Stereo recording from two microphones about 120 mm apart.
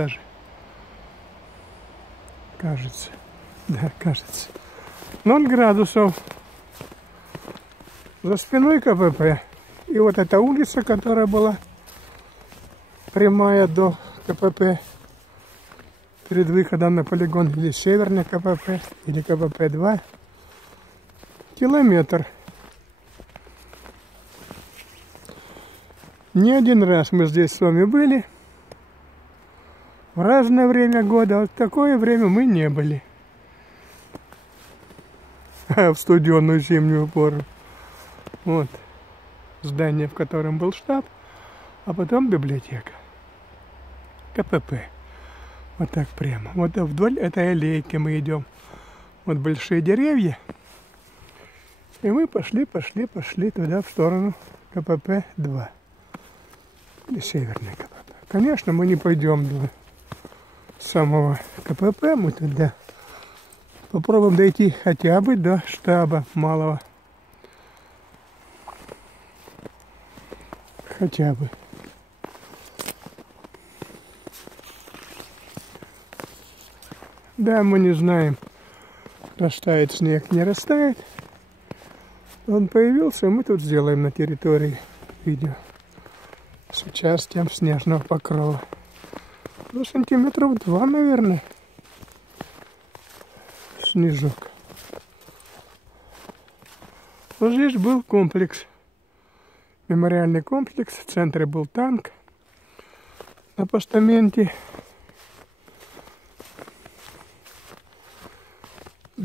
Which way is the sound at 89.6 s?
Centre (ahead or behind).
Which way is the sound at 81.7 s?
10° right (ahead or behind).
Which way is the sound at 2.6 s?
20° right (ahead or behind).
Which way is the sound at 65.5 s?
15° right (ahead or behind).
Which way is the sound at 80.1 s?
25° right (ahead or behind).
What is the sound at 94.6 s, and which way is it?
Walk, 15° right (ahead or behind).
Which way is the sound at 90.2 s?
40° right (ahead or behind).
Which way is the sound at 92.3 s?
15° right (ahead or behind).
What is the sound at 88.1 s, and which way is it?
Speech, 40° right (ahead or behind).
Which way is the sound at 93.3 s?
15° right (ahead or behind).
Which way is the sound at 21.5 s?
30° right (ahead or behind).